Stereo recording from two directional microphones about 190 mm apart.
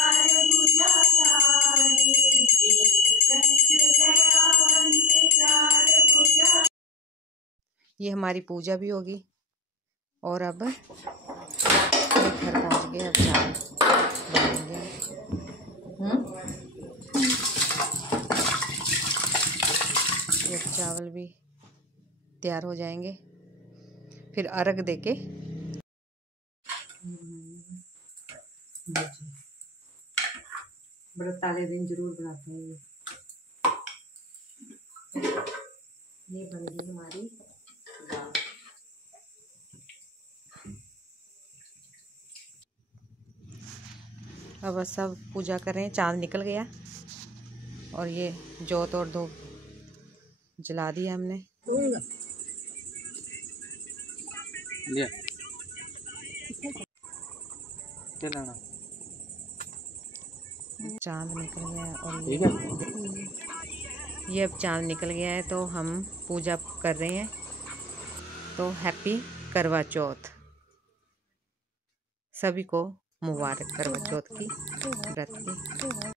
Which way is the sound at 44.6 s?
5° right (ahead or behind).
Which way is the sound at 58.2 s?
20° left (ahead or behind).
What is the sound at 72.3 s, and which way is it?
Speech, 10° right (ahead or behind).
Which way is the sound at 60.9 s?
10° right (ahead or behind).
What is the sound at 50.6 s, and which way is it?
A woman's voice, 10° right (ahead or behind).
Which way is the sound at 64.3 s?
5° right (ahead or behind).